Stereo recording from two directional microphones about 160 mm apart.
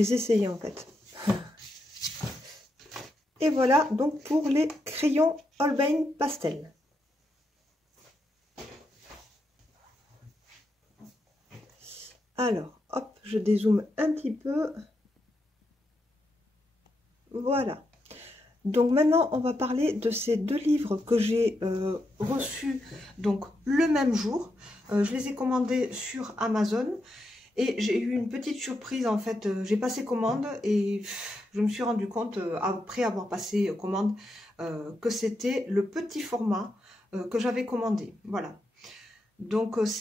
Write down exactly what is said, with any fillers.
les essayer en fait. Et voilà donc pour les crayons Holbein Pastel. Alors, hop, je dézoome un petit peu. Voilà. Donc maintenant, on va parler de ces deux livres que j'ai euh, reçus donc le même jour. Euh, je les ai commandés sur Amazon et j'ai eu une petite surprise en fait. Euh, j'ai passé commande et pff, je me suis rendu compte euh, après avoir passé commande euh, que c'était le petit format euh, que j'avais commandé. Voilà. Donc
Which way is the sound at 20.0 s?
15° right (ahead or behind).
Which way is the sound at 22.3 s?
5° right (ahead or behind).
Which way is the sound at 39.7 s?
Centre (ahead or behind).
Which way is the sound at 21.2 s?
40° right (ahead or behind).